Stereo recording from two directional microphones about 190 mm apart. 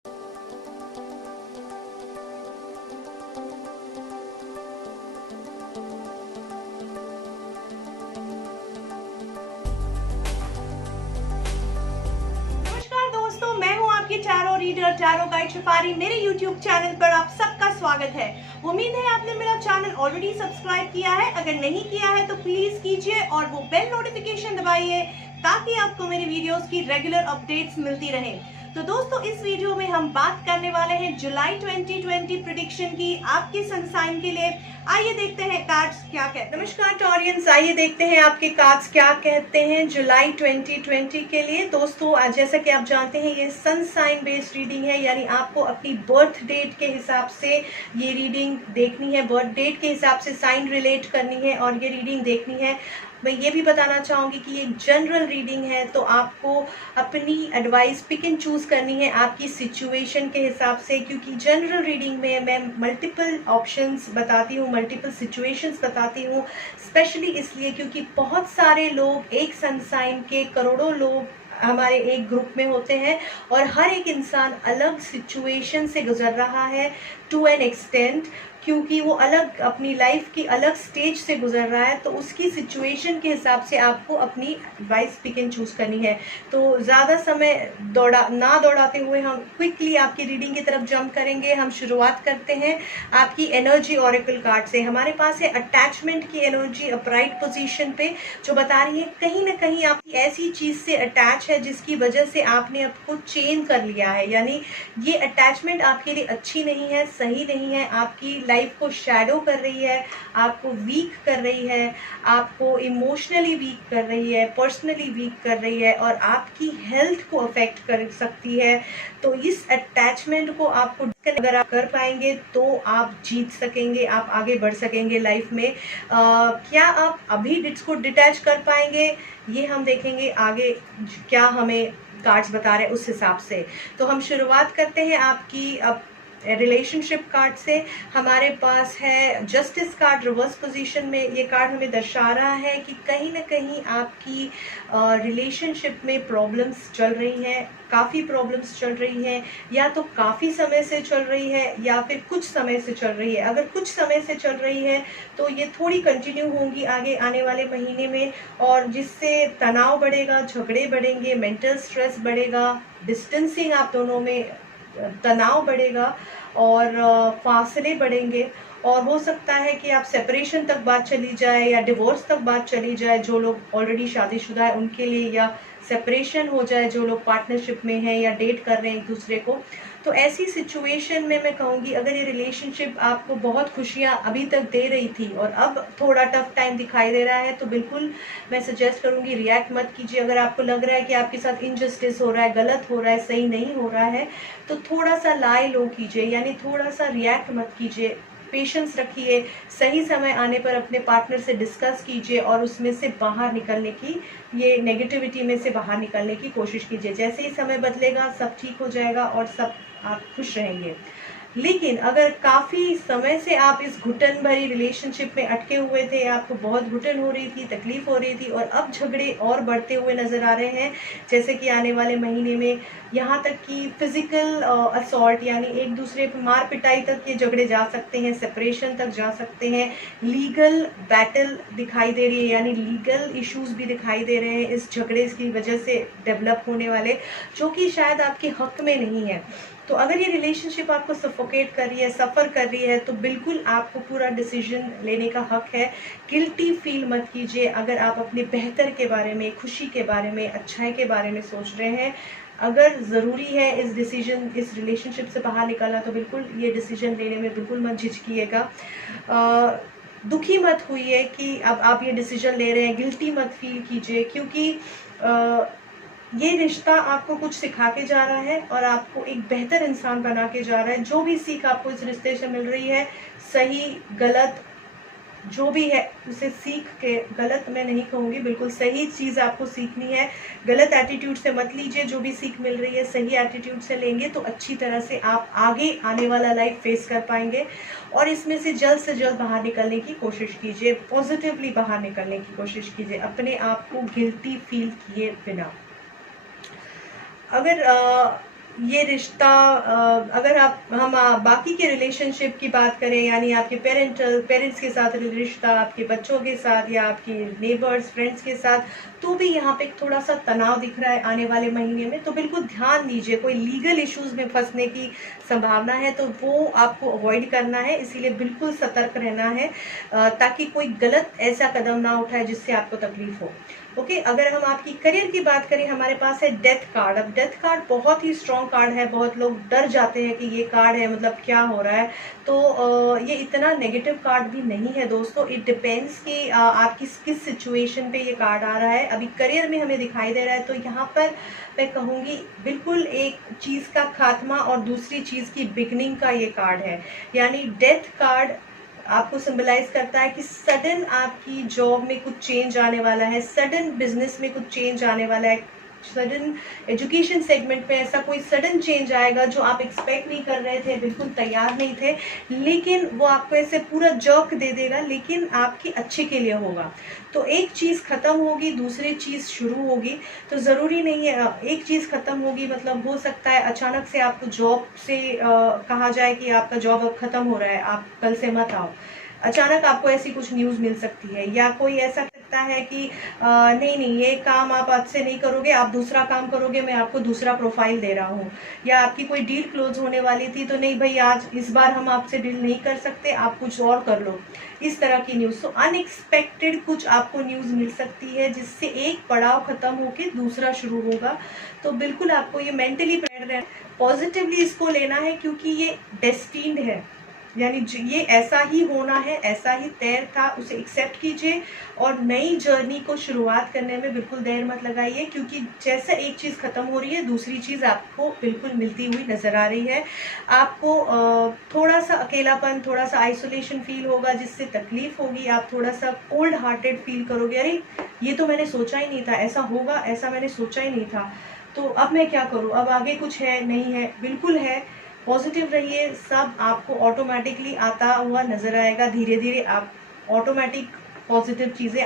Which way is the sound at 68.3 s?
55° right (ahead or behind).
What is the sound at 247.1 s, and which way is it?
A woman's voice, 55° right (ahead or behind).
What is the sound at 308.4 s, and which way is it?
A woman's voice, 55° right (ahead or behind).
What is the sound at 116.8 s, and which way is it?
A woman's voice, 55° right (ahead or behind).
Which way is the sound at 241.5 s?
55° right (ahead or behind).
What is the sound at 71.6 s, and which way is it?
A woman's voice, 55° right (ahead or behind).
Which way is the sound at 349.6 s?
60° right (ahead or behind).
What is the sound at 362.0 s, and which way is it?
A woman's voice, 55° right (ahead or behind).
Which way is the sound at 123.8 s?
55° right (ahead or behind).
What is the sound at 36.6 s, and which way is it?
A woman's voice, 55° right (ahead or behind).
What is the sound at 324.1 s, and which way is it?
A woman's voice, 55° right (ahead or behind).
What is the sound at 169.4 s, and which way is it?
A woman's voice, 55° right (ahead or behind).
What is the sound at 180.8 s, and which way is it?
A woman's voice, 55° right (ahead or behind).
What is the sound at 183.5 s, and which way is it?
A woman's voice, 55° right (ahead or behind).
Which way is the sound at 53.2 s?
55° right (ahead or behind).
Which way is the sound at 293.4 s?
55° right (ahead or behind).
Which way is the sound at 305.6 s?
55° right (ahead or behind).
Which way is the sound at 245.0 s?
55° right (ahead or behind).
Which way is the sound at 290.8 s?
55° right (ahead or behind).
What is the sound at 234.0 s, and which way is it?
A woman's voice, 55° right (ahead or behind).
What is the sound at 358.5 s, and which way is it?
A woman's voice, 60° right (ahead or behind).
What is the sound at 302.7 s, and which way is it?
A woman's voice, 55° right (ahead or behind).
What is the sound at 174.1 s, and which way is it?
A woman's voice, 55° right (ahead or behind).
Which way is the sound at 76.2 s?
55° right (ahead or behind).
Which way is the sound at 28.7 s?
Centre (ahead or behind).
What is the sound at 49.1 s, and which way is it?
A woman's voice, 55° right (ahead or behind).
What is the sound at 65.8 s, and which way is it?
A woman's voice, 55° right (ahead or behind).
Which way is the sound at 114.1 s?
55° right (ahead or behind).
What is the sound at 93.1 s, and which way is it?
A woman's voice, 55° right (ahead or behind).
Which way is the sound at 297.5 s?
55° right (ahead or behind).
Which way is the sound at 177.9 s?
55° right (ahead or behind).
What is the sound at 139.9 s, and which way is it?
A woman's voice, 55° right (ahead or behind).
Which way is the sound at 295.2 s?
60° right (ahead or behind).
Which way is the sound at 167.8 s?
60° right (ahead or behind).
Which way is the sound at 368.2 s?
55° right (ahead or behind).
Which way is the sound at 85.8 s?
60° right (ahead or behind).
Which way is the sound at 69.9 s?
60° right (ahead or behind).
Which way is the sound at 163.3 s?
55° right (ahead or behind).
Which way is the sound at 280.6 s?
55° right (ahead or behind).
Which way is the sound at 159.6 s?
55° right (ahead or behind).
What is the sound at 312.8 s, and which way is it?
A woman's voice, 55° right (ahead or behind).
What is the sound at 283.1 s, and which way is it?
A woman's voice, 60° right (ahead or behind).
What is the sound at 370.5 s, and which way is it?
A woman's voice, 60° right (ahead or behind).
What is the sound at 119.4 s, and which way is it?
A woman's voice, 55° right (ahead or behind).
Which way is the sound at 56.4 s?
60° right (ahead or behind).